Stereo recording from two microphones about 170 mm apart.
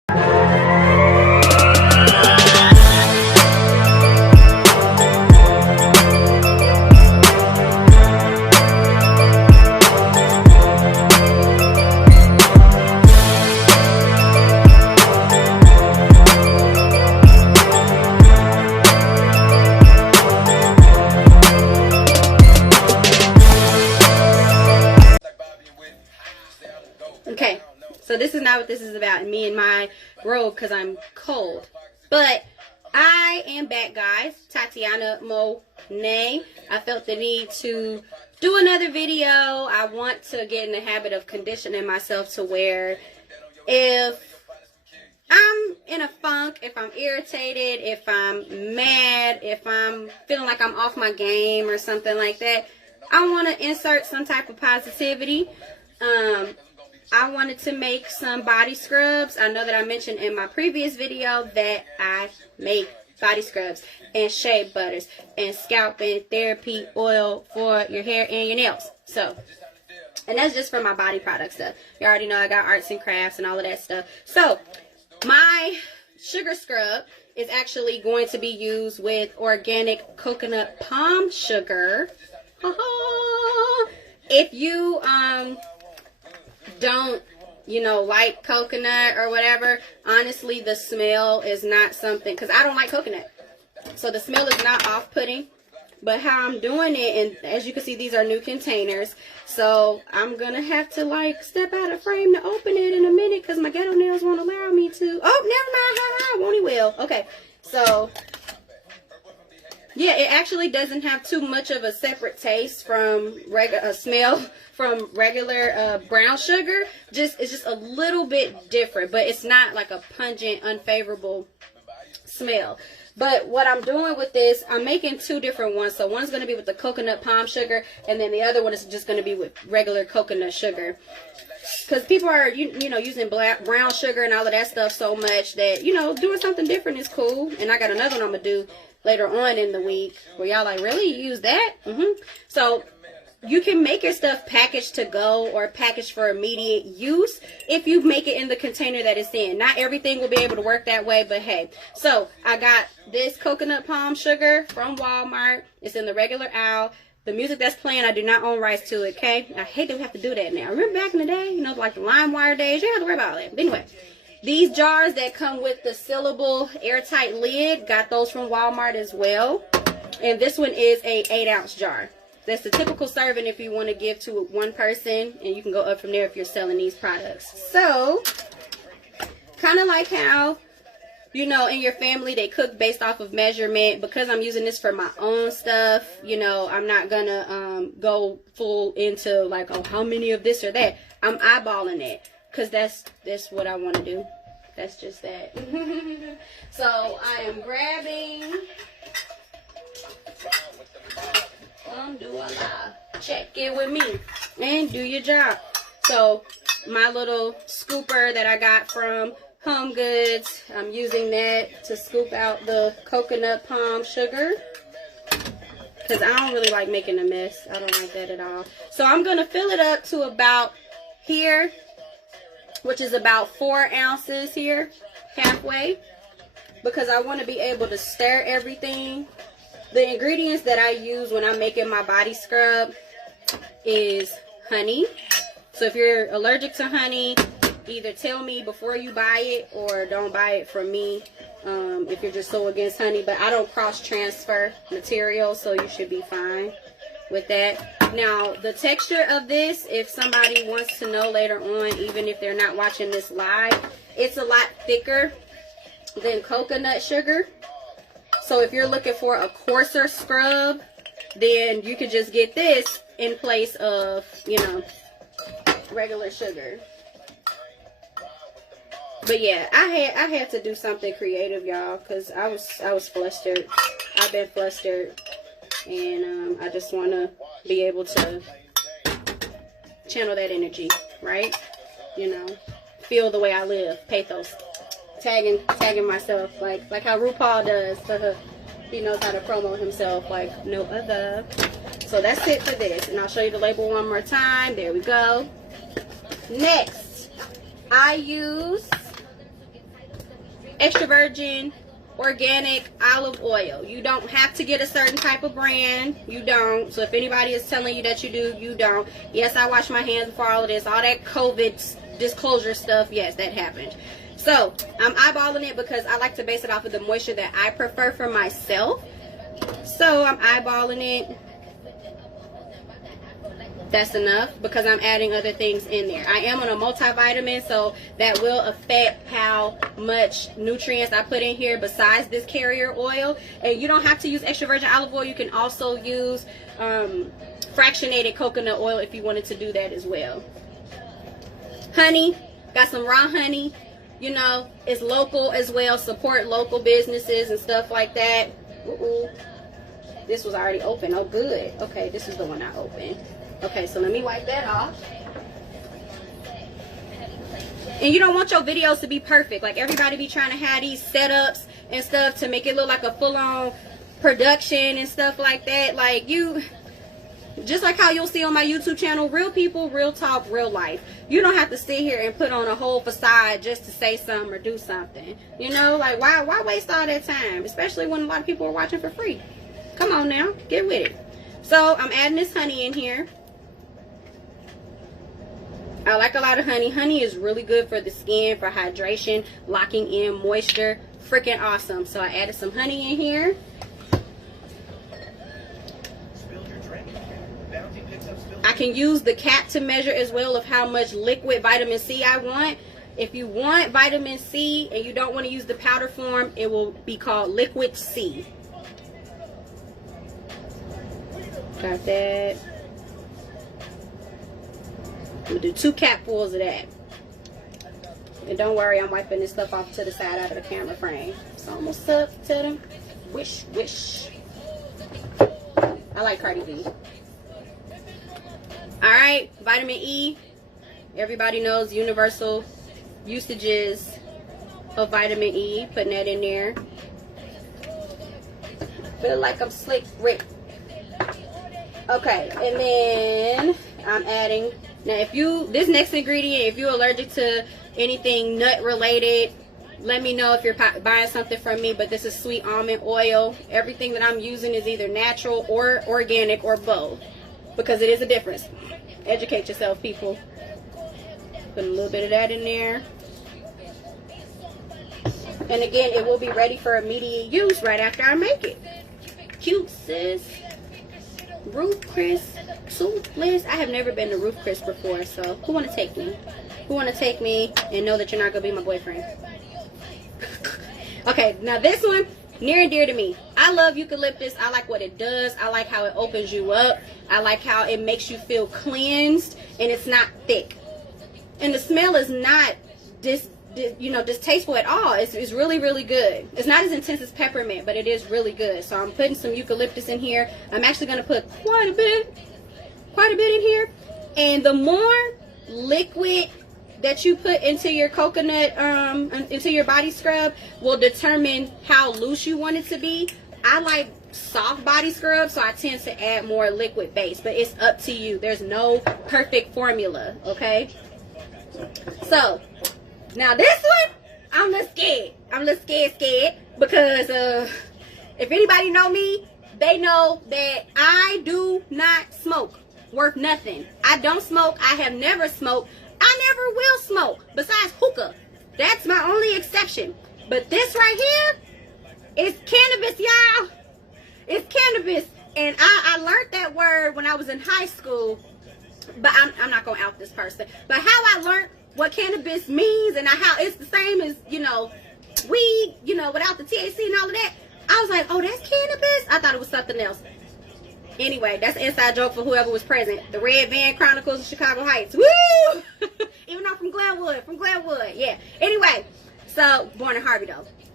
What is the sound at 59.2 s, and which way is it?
Speech, 15° left (ahead or behind).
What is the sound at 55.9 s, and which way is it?
Speech, 20° left (ahead or behind).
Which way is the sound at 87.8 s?
20° left (ahead or behind).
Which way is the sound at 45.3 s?
20° left (ahead or behind).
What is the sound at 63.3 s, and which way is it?
Speech, 15° left (ahead or behind).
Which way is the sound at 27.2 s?
15° left (ahead or behind).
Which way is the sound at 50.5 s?
20° left (ahead or behind).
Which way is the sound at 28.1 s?
25° left (ahead or behind).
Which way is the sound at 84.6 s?
25° left (ahead or behind).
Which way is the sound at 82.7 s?
30° left (ahead or behind).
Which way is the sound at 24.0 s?
Centre (ahead or behind).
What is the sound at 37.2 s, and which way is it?
Speech, 30° left (ahead or behind).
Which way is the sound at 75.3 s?
25° left (ahead or behind).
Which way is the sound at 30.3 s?
25° left (ahead or behind).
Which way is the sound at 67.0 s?
30° left (ahead or behind).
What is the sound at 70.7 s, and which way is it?
Speech, 20° left (ahead or behind).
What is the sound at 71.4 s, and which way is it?
Speech, 20° left (ahead or behind).